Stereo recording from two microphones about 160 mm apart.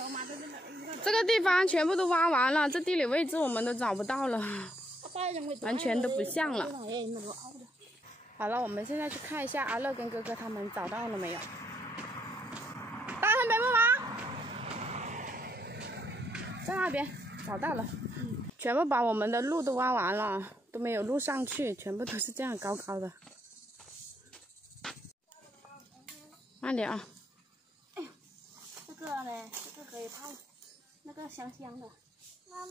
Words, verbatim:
这个地方全部都挖完了，这地理位置我们都找不到了，完全都不像了。好了，我们现在去看一下阿乐跟哥哥他们找到了没有？大黑莓木吗？在那边找到了，全部把我们的路都挖完了，都没有路上去，全部都是这样高高的。慢点啊！哎呦，这个呢，这个可以泡，那个香香的。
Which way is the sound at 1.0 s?
5° left (ahead or behind).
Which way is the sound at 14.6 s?
45° right (ahead or behind).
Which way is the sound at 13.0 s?
10° right (ahead or behind).